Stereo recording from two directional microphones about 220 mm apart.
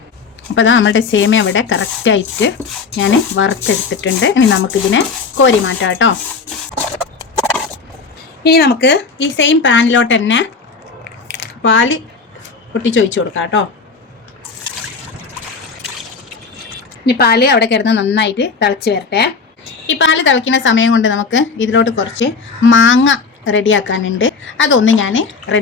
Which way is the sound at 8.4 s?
45° left (ahead or behind).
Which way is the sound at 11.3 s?
55° left (ahead or behind).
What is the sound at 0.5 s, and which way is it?
Speech, 60° left (ahead or behind).